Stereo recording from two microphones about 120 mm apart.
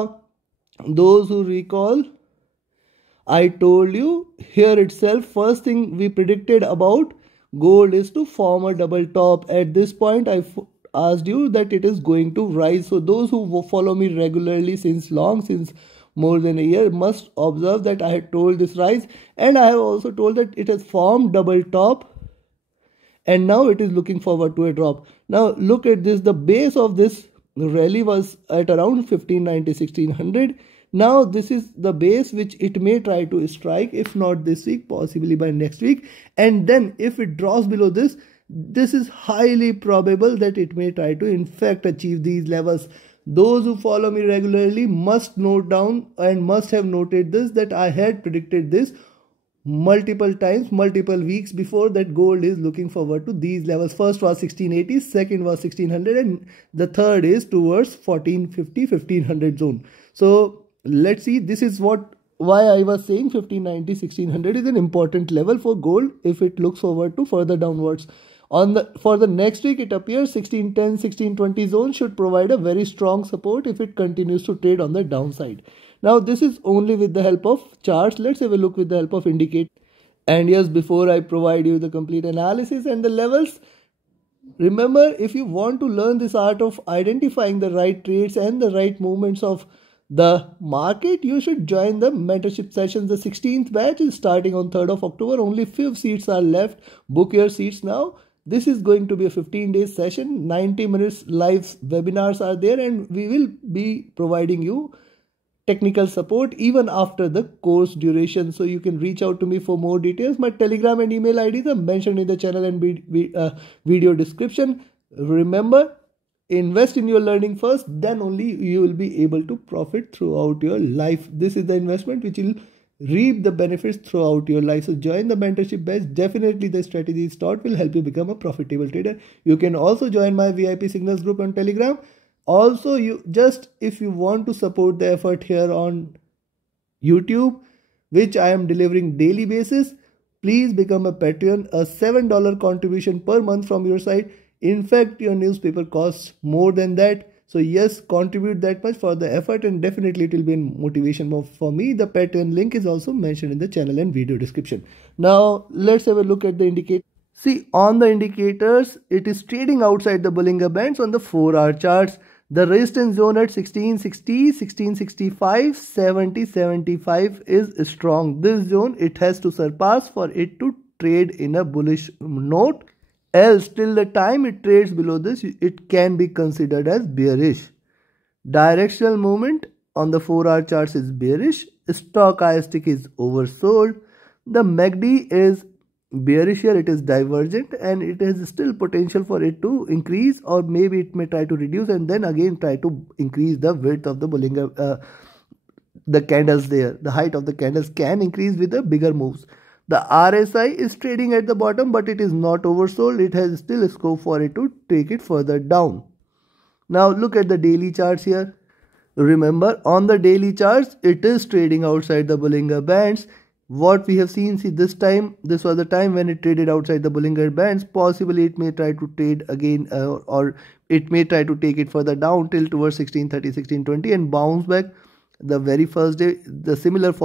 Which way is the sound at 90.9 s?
50° right (ahead or behind).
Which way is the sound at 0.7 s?
55° right (ahead or behind).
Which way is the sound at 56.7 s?
90° right.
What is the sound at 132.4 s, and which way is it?
Speech, 75° right (ahead or behind).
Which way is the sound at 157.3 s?
15° right (ahead or behind).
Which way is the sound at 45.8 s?
90° right.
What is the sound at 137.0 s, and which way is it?
Speech, 75° right (ahead or behind).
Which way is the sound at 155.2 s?
50° right (ahead or behind).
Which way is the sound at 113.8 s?
45° right (ahead or behind).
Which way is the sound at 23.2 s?
55° right (ahead or behind).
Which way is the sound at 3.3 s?
60° right (ahead or behind).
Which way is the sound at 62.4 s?
40° right (ahead or behind).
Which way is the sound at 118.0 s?
80° right.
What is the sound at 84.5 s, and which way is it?
Speech, 50° right (ahead or behind).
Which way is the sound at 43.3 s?
70° right (ahead or behind).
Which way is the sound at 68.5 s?
50° right (ahead or behind).